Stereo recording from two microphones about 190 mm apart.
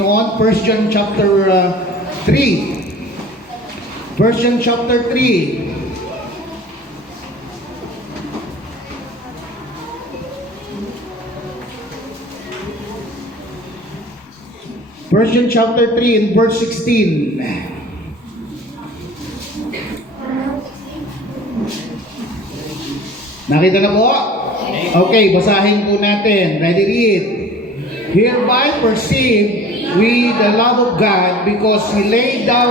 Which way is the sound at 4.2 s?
50° left (ahead or behind).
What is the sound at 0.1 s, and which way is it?
A man's voice, 55° left (ahead or behind).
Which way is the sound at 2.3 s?
55° left (ahead or behind).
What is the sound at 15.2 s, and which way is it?
A man's voice, 50° left (ahead or behind).